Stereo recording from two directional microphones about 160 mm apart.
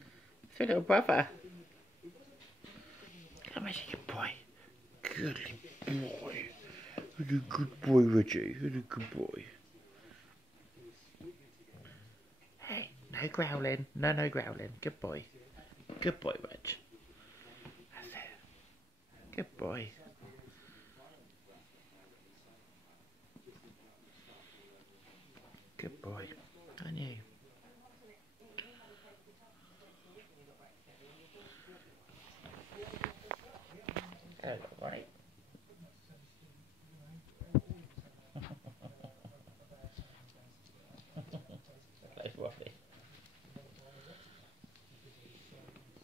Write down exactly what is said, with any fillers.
So little brother. Come on, good boy. Good boy. You're a good boy, Reggie. You're a good boy. Hey, no growling. No, no growling. Good boy. Good boy, Reg. That's it. Good boy. Good boy. Aren't you? Hello, right? Hello, Robbie.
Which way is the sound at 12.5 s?
20° left (ahead or behind).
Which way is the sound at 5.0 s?
5° left (ahead or behind).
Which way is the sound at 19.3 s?
15° left (ahead or behind).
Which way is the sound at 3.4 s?
5° left (ahead or behind).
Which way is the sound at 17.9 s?
15° left (ahead or behind).